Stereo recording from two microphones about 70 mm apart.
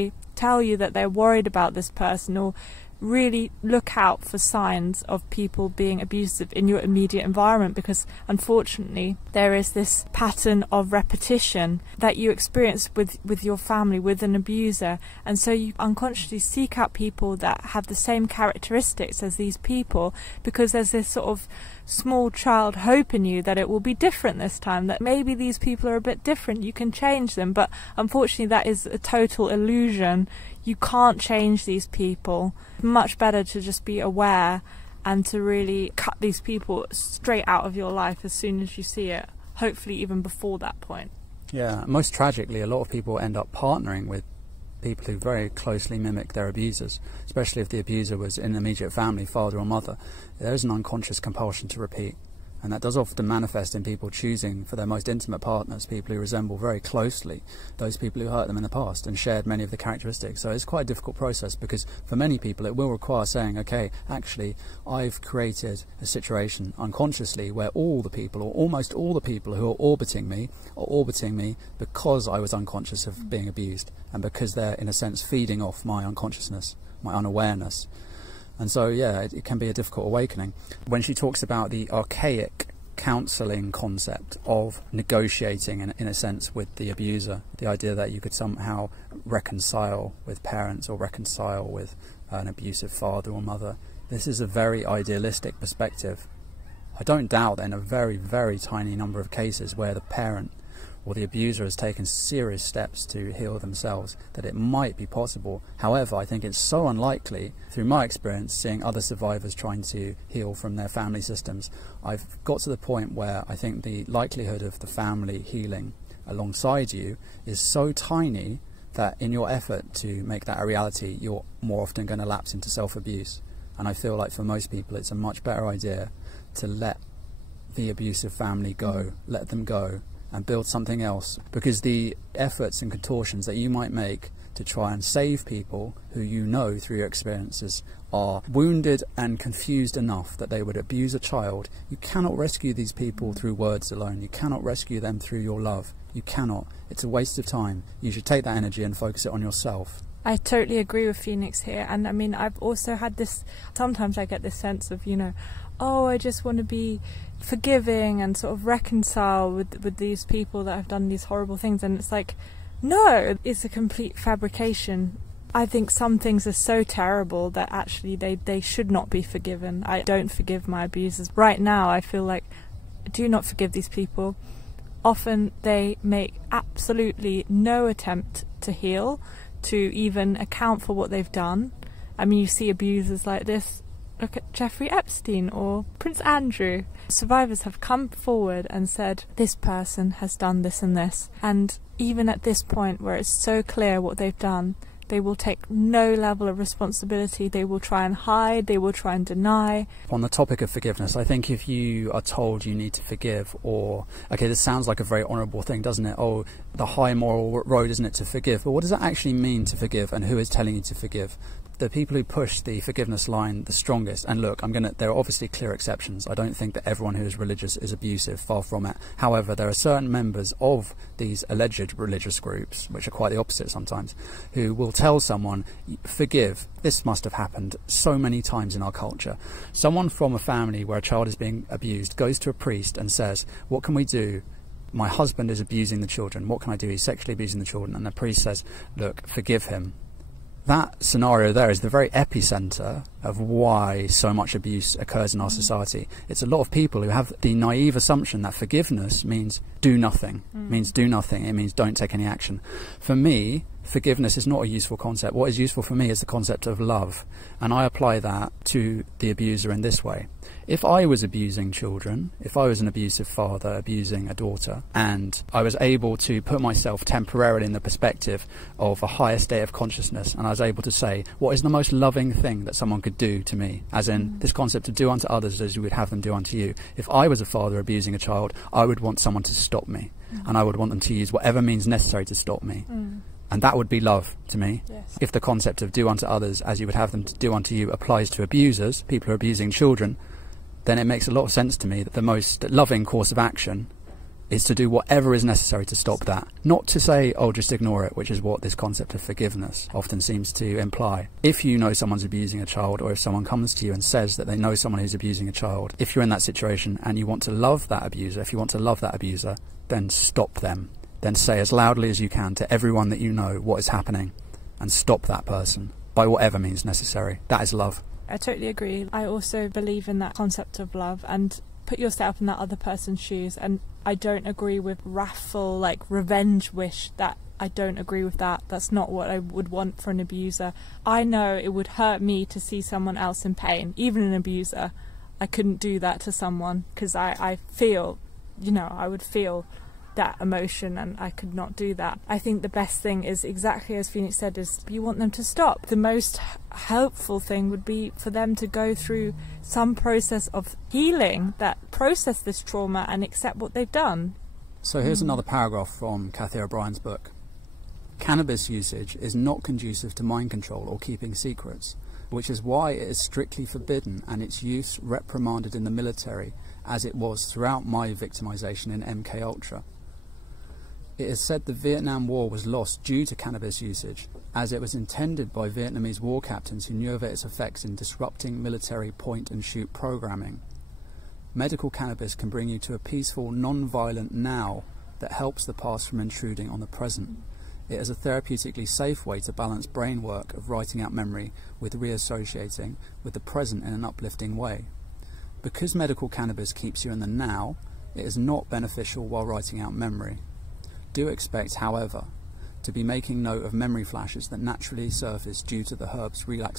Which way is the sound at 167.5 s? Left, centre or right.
Left.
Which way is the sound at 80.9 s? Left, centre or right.
Right.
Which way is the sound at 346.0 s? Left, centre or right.
Left.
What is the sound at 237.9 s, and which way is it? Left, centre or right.
Speech, right.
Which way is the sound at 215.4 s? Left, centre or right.
Right.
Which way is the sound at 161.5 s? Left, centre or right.
Left.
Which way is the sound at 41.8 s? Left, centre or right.
Right.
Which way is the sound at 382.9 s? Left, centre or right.
Right.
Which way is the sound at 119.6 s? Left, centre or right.
Right.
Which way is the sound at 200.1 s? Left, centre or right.
Right.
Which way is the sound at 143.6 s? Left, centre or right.
Right.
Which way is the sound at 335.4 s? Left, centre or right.
Left.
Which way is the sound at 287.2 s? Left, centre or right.
Right.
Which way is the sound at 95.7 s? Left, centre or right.
Right.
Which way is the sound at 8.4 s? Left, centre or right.
Left.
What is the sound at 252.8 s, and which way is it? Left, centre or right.
Speech, right.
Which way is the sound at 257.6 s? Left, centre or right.
Right.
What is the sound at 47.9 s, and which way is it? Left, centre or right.
Speech, right.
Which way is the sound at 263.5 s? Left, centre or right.
Right.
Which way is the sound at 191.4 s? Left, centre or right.
Left.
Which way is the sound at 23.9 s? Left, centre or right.
Left.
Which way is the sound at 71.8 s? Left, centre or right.
Right.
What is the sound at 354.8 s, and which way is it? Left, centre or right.
Speech, right.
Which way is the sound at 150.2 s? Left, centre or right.
Left.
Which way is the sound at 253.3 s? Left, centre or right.
Right.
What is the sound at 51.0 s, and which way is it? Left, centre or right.
Speech, right.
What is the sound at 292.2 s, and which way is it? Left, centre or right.
Speech, right.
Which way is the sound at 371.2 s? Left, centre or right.
Right.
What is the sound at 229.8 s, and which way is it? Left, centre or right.
Speech, right.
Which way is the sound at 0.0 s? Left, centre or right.
Left.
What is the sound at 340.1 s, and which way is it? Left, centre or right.
Speech, left.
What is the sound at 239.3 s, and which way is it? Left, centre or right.
Speech, right.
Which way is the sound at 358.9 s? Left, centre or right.
Right.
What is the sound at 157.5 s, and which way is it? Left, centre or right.
A woman's voice, left.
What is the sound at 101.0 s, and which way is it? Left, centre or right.
Speech, right.